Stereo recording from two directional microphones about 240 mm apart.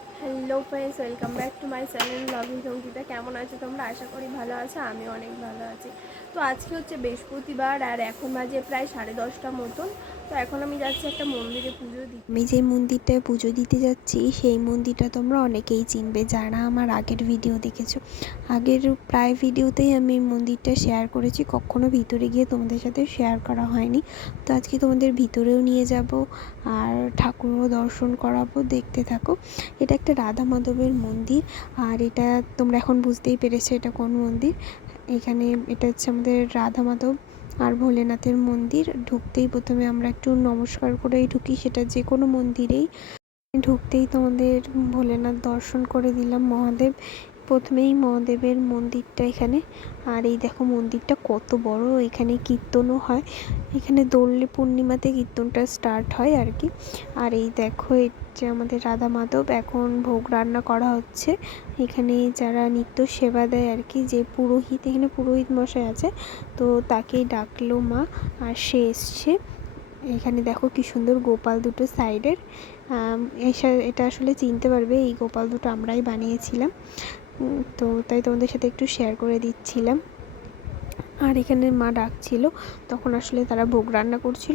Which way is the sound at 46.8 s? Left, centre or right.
Left.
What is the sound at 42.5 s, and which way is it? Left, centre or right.
Speech, left.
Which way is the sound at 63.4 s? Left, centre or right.
Left.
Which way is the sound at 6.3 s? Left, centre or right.
Centre.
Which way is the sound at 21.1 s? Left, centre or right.
Left.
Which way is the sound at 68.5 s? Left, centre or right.
Left.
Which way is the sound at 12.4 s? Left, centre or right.
Left.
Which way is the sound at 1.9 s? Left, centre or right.
Centre.